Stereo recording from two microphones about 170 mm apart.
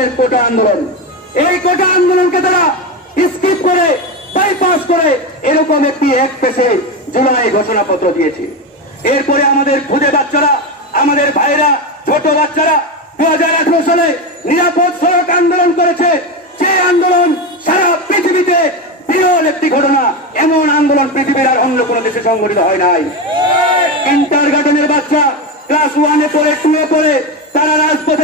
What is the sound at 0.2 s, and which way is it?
A man's voice, 55° left (ahead or behind).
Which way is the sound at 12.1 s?
60° left (ahead or behind).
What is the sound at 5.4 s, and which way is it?
A man's voice, 60° left (ahead or behind).